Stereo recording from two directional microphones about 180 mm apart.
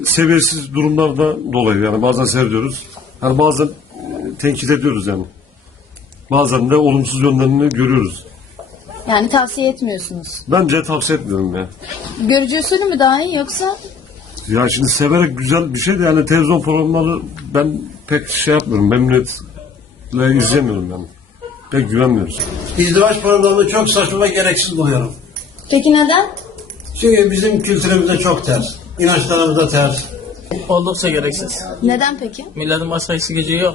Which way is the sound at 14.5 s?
15° right (ahead or behind).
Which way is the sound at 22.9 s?
10° right (ahead or behind).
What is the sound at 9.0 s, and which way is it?
A woman's voice, 25° left (ahead or behind).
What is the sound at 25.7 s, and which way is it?
A woman's voice, 30° left (ahead or behind).